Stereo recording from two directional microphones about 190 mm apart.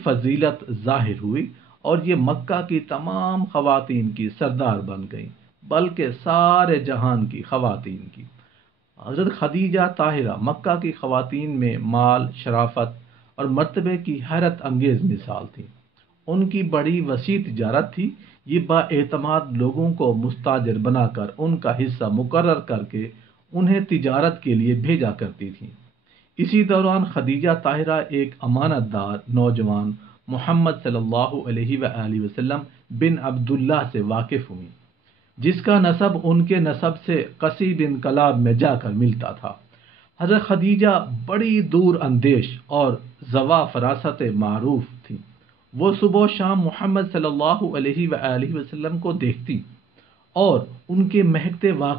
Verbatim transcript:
फजीलत जाहिर हुई और ये मक्का की तमाम ख़वातीन की सरदार बन गई, बल्कि सारे जहान की ख़वातीन की। हज़रत खदीजा ताहिरा मक्का की ख़वातीन में माल, शराफत और मर्तबे की हैरत अंगेज़ मिसाल थी। उनकी बड़ी वसी तिजारत थी। ये बाएतमाद लोगों को मुस्ताजिर बनाकर उनका हिस्सा मुकर्रर करके उन्हें तिजारत के लिए भेजा करती थी। इसी दौरान खदीजा ताहिरा एक अमानतदार नौजवान मोहम्मद सल्लल्लाहु अलैहि वसल्लम बिन अब्दुल्लाह से वाकिफ़ हुई, जिसका नसब उनके नसब से कसी बिन कलाब में जाकर मिलता था। हज़रत खदीजा बड़ी दूर अंदेश और ज़वा फरासत मारूफ थी। वो सुबह शाम मोहम्मद सल्लल्लाहु अलैहि वसल्लम को देखती और उनके महकते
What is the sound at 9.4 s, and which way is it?
Speech, 35° left (ahead or behind).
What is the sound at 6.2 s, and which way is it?
Speech, 15° left (ahead or behind).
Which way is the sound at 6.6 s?
35° left (ahead or behind).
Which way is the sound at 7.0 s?
25° left (ahead or behind).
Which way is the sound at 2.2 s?
15° left (ahead or behind).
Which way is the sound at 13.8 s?
35° left (ahead or behind).